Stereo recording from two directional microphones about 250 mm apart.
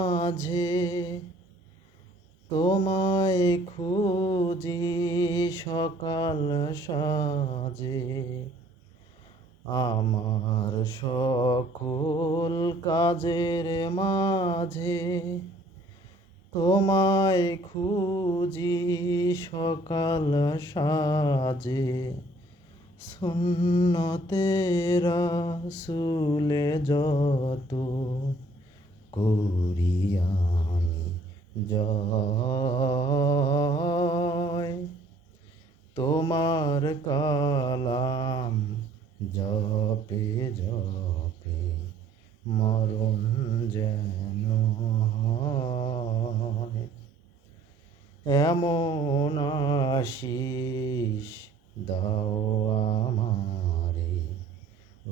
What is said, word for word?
মাঝে তোমায় খুঁজি সকাল সাজে, আমার সকল কাজের মাঝে তোমায় খুঁজি সকাল সাজে। সুন্নতে রাসূলে যত করি আমি জয়, তোমার কালাম জপে জপে মরণ যেন হয়। এমন আশিস দাও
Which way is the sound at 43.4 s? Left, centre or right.
Left.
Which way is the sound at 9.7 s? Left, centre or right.
Centre.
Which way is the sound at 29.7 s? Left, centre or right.
Centre.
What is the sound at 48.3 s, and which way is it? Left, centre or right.
Mantra, centre.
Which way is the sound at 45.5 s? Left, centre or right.
Centre.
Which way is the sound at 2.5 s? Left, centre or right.
Centre.